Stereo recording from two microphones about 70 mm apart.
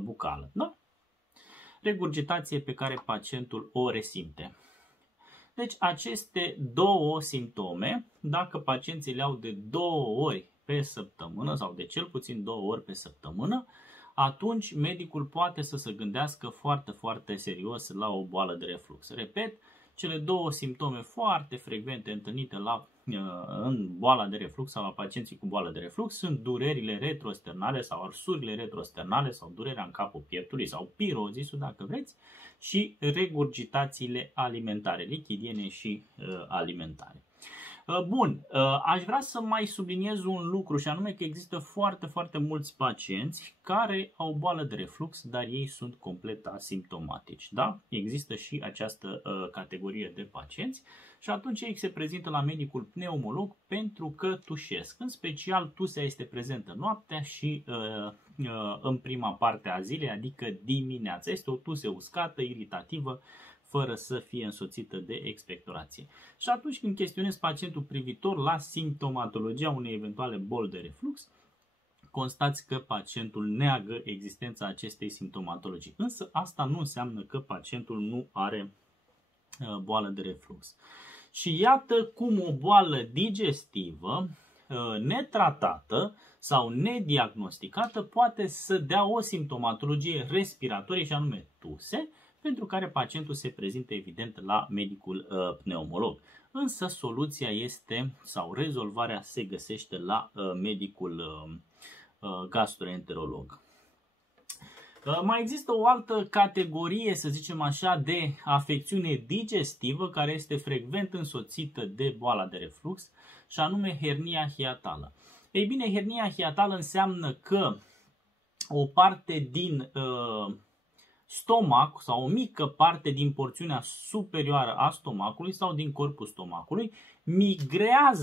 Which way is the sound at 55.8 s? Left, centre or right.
Right.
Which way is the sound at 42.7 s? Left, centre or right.
Right.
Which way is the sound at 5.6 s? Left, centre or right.
Right.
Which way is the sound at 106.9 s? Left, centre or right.
Right.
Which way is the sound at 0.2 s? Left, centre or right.
Right.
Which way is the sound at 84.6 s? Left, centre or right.
Right.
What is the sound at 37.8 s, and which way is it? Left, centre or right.
Speech, centre.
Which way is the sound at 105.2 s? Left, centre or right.
Right.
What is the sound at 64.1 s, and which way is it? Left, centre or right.
Speech, right.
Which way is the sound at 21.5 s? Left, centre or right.
Right.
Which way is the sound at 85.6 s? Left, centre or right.
Right.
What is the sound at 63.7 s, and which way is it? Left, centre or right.
Speech, right.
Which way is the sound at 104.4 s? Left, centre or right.
Right.